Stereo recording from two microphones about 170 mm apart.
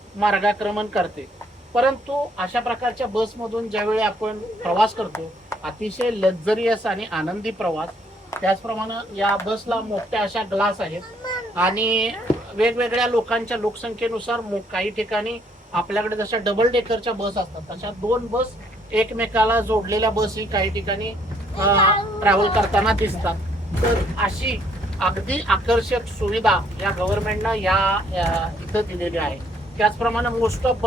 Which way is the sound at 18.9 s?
10° right (ahead or behind).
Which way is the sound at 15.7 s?
5° right (ahead or behind).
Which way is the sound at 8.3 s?
20° left (ahead or behind).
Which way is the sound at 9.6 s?
Centre (ahead or behind).